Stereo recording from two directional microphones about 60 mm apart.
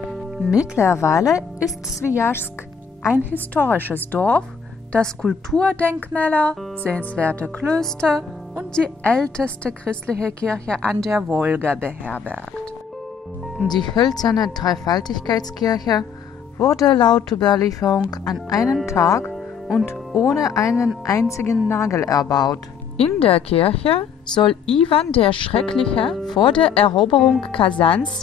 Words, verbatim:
Mittlerweile ist Swijaschsk ein historisches Dorf, das Kulturdenkmäler, sehenswerte Klöster und die älteste christliche Kirche an der Wolga beherbergt. Die hölzerne Dreifaltigkeitskirche wurde laut Überlieferung an einem Tag und ohne einen einzigen Nagel erbaut. In der Kirche soll Iwan der Schreckliche vor der Eroberung Kasans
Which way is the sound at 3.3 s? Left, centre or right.
Left.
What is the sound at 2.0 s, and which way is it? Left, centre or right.
Speech, left.